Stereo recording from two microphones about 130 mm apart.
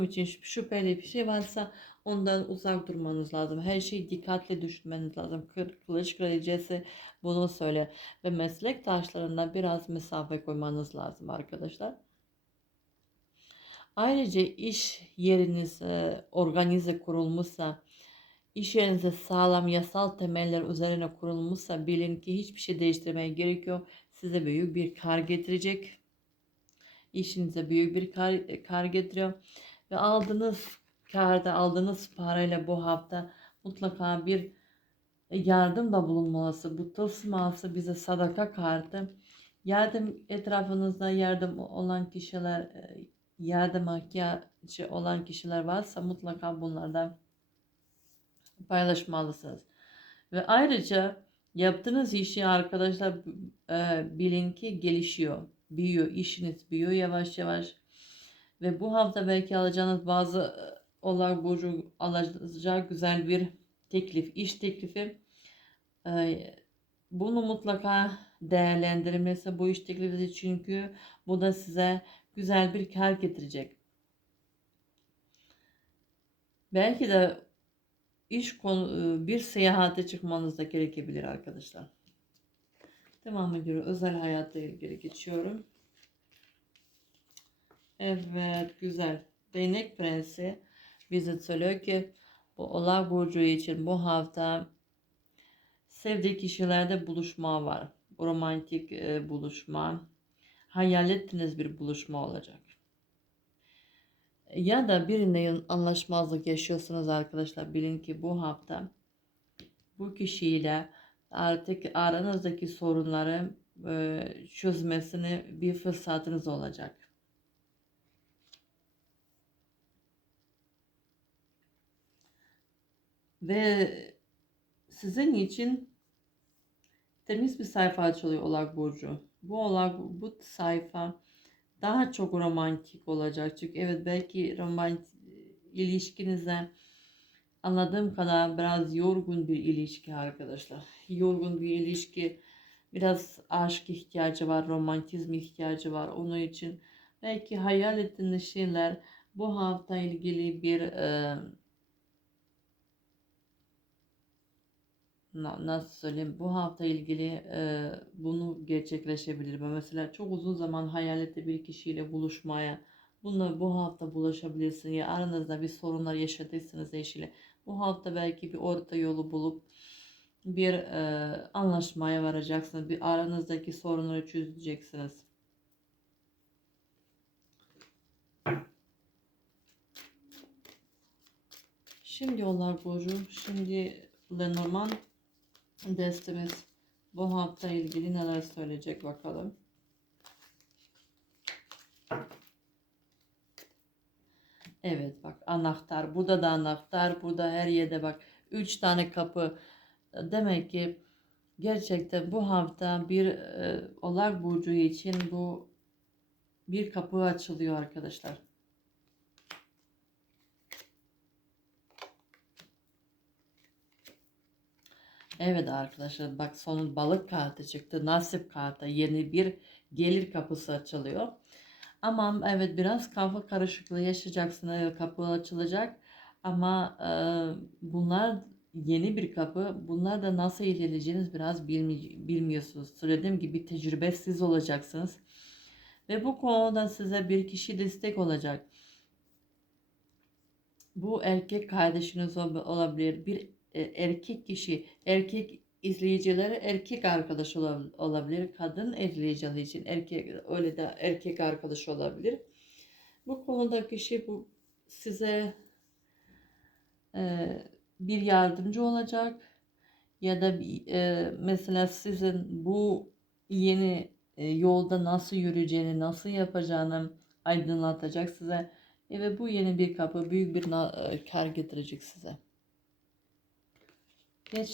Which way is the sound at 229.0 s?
45° left (ahead or behind).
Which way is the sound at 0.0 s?
55° left (ahead or behind).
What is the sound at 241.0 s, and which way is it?
Speech, 45° left (ahead or behind).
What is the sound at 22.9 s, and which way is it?
Speech, 50° left (ahead or behind).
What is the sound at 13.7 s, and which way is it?
Speech, 50° left (ahead or behind).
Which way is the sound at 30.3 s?
60° left (ahead or behind).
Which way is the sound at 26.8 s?
45° left (ahead or behind).